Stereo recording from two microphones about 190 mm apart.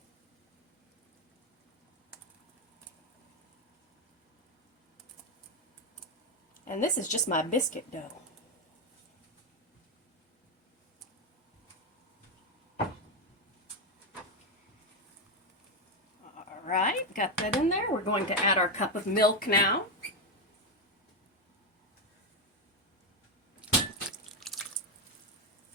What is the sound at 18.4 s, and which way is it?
Speech, 40° left (ahead or behind).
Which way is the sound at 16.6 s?
45° left (ahead or behind).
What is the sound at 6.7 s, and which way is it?
A woman's voice, 40° left (ahead or behind).